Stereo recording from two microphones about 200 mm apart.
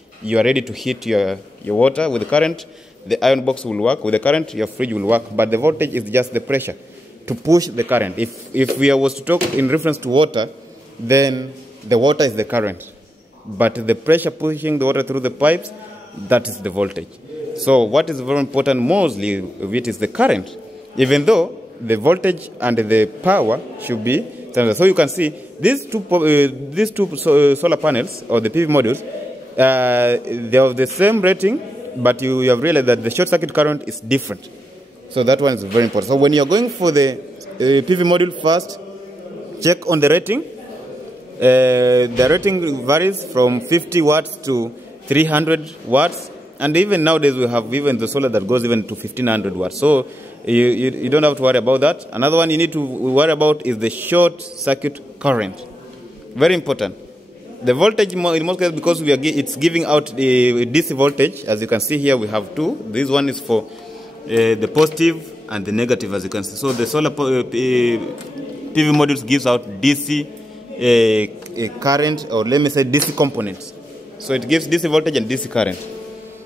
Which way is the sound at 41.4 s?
10° right (ahead or behind).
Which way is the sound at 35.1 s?
25° right (ahead or behind).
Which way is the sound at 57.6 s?
Centre (ahead or behind).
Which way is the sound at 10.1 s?
25° right (ahead or behind).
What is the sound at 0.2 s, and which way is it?
Speech, 5° right (ahead or behind).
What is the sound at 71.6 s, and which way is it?
A man's voice, 15° right (ahead or behind).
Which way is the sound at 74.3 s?
Centre (ahead or behind).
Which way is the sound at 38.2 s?
20° right (ahead or behind).